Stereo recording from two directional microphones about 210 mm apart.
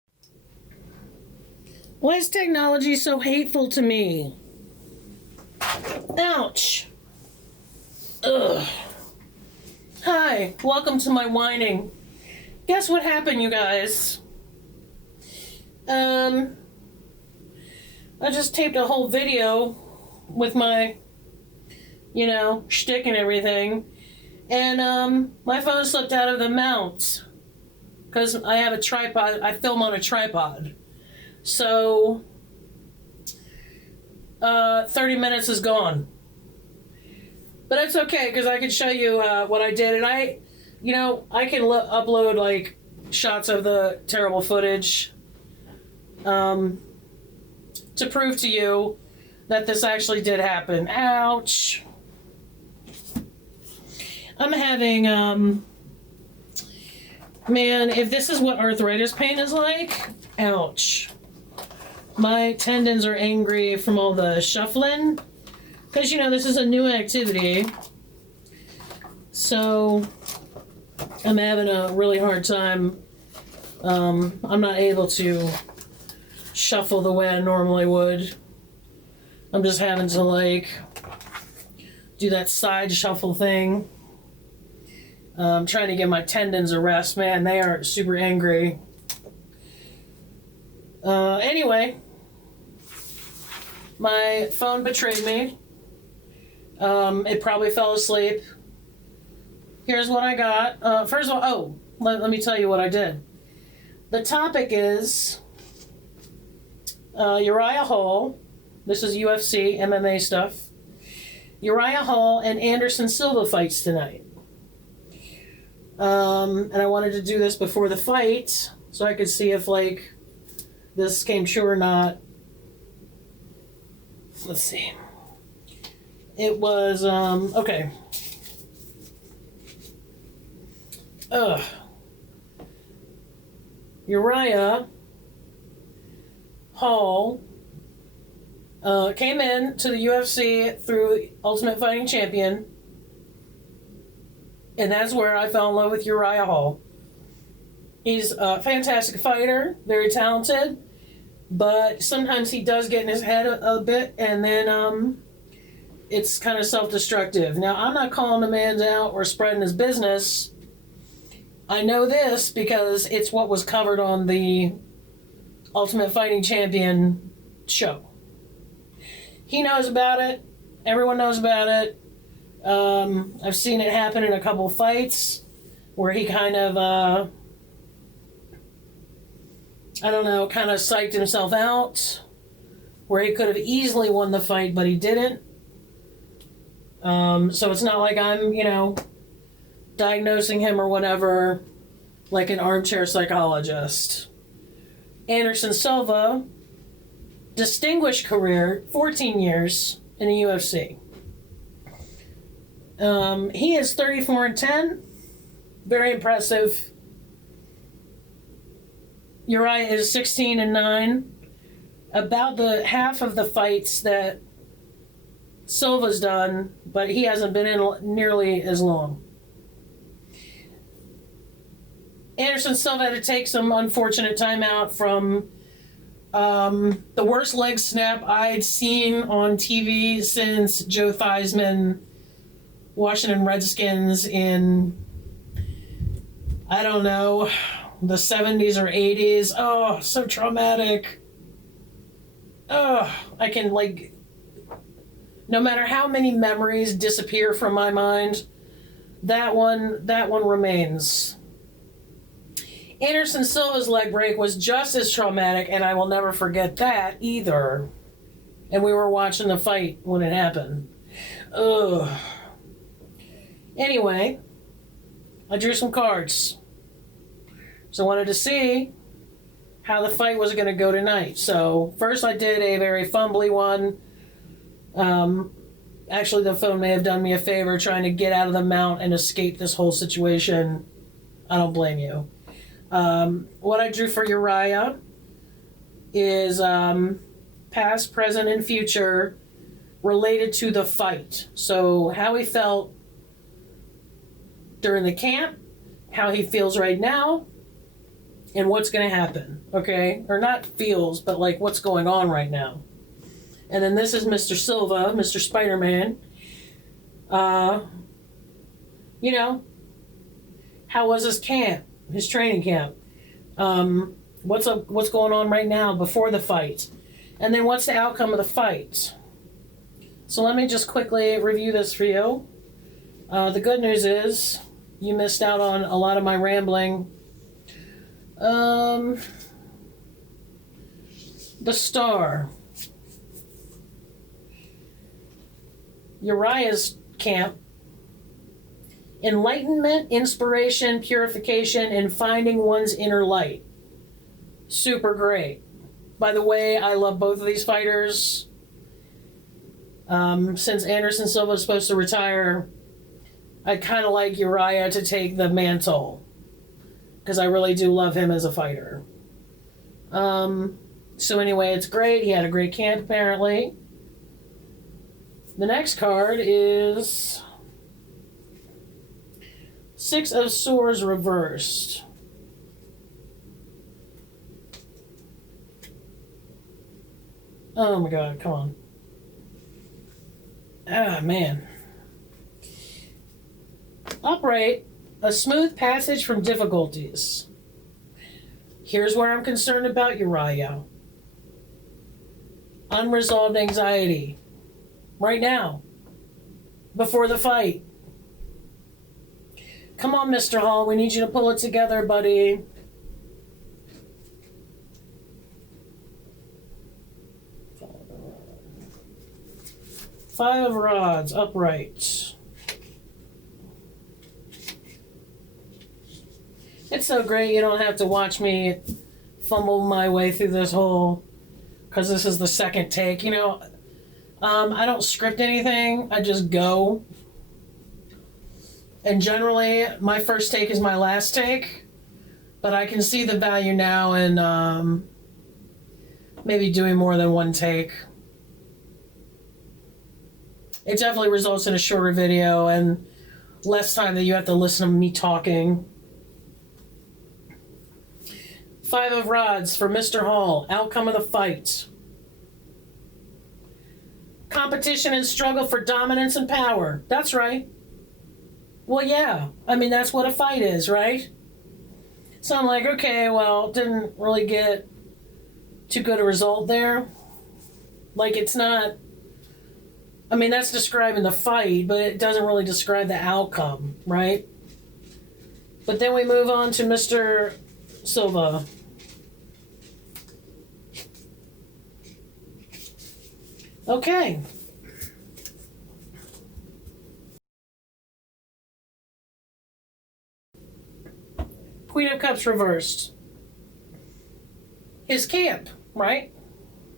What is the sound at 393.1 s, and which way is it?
Speech, 20° left (ahead or behind).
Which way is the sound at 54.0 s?
30° left (ahead or behind).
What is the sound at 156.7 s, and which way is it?
Speech, 20° left (ahead or behind).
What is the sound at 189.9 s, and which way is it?
Speech, 20° left (ahead or behind).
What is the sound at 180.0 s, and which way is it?
Speech, 20° left (ahead or behind).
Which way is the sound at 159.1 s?
20° left (ahead or behind).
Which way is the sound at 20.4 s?
25° left (ahead or behind).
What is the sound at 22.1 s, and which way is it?
Speech, 20° left (ahead or behind).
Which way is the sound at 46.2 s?
15° left (ahead or behind).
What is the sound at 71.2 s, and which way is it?
Speech, 25° left (ahead or behind).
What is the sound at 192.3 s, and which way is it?
Speech, 15° left (ahead or behind).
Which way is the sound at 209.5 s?
25° left (ahead or behind).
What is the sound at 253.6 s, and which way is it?
Speech, 20° left (ahead or behind).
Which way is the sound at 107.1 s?
20° left (ahead or behind).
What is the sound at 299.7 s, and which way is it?
A woman's voice, 20° left (ahead or behind).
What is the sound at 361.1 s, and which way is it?
Speech, 20° left (ahead or behind).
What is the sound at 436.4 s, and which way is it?
Speech, 25° left (ahead or behind).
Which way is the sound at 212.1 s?
25° left (ahead or behind).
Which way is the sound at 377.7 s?
20° left (ahead or behind).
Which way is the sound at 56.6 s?
30° left (ahead or behind).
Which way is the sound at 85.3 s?
20° left (ahead or behind).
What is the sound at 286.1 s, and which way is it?
A woman's voice, 20° left (ahead or behind).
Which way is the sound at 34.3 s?
20° left (ahead or behind).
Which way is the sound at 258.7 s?
25° left (ahead or behind).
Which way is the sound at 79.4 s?
30° left (ahead or behind).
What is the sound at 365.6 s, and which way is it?
Speech, 20° left (ahead or behind).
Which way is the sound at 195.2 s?
20° left (ahead or behind).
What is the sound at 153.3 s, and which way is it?
Speech, 20° left (ahead or behind).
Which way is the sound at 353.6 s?
25° left (ahead or behind).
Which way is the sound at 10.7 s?
20° left (ahead or behind).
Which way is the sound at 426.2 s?
25° left (ahead or behind).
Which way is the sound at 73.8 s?
25° left (ahead or behind).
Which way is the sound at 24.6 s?
15° left (ahead or behind).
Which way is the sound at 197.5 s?
20° left (ahead or behind).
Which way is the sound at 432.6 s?
25° left (ahead or behind).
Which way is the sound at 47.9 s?
20° left (ahead or behind).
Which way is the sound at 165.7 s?
25° left (ahead or behind).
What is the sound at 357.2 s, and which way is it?
Speech, 20° left (ahead or behind).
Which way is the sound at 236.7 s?
25° left (ahead or behind).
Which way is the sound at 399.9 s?
25° left (ahead or behind).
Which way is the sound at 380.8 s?
20° left (ahead or behind).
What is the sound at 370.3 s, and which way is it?
Speech, 20° left (ahead or behind).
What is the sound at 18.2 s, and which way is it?
Speech, 20° left (ahead or behind).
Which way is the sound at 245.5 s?
25° left (ahead or behind).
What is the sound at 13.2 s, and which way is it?
Speech, 20° left (ahead or behind).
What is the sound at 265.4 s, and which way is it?
Speech, 20° left (ahead or behind).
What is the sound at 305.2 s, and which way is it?
A woman's voice, 15° left (ahead or behind).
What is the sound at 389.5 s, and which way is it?
Speech, 20° left (ahead or behind).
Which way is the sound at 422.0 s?
25° left (ahead or behind).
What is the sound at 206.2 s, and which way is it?
Speech, 20° left (ahead or behind).